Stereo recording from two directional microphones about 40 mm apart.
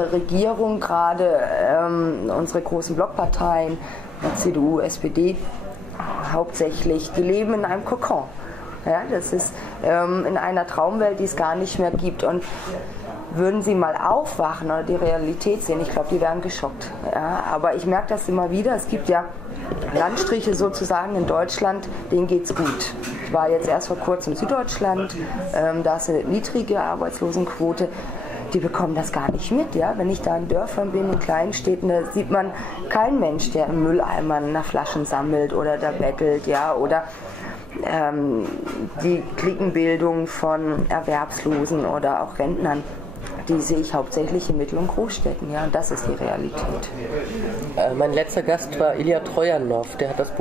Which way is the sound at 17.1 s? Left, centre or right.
Left.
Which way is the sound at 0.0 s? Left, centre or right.
Left.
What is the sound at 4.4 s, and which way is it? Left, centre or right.
Speech, left.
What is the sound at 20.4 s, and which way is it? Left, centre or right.
Speech, left.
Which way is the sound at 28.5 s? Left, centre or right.
Left.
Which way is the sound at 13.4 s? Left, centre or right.
Left.